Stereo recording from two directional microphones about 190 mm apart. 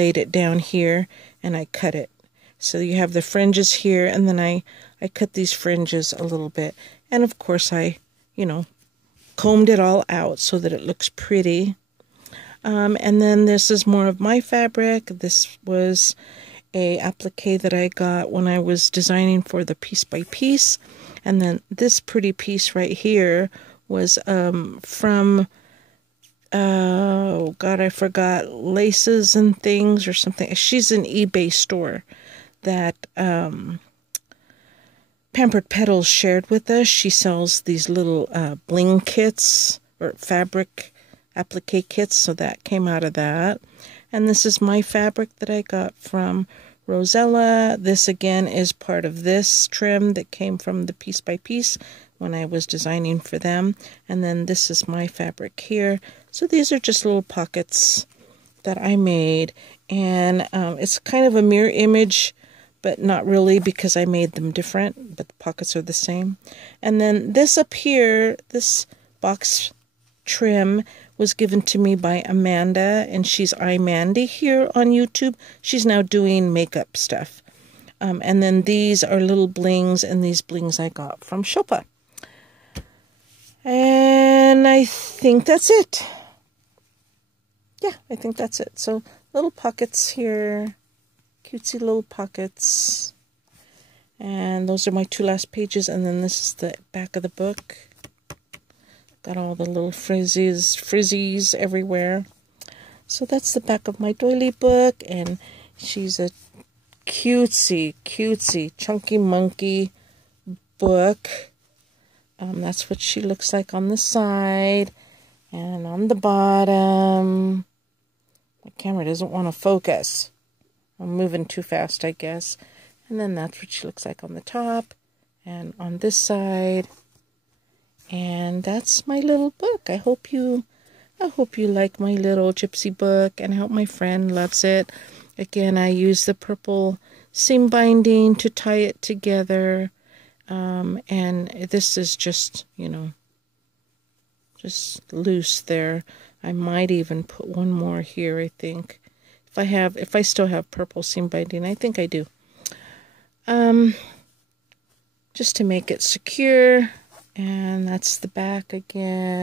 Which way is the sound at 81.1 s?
5° right (ahead or behind).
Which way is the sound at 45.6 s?
35° right (ahead or behind).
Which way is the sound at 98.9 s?
35° right (ahead or behind).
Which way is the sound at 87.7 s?
15° right (ahead or behind).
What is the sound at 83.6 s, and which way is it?
Speech, 35° right (ahead or behind).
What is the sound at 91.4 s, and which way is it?
Speech, 15° right (ahead or behind).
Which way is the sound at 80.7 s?
20° right (ahead or behind).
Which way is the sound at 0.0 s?
30° right (ahead or behind).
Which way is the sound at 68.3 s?
35° right (ahead or behind).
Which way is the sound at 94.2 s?
30° right (ahead or behind).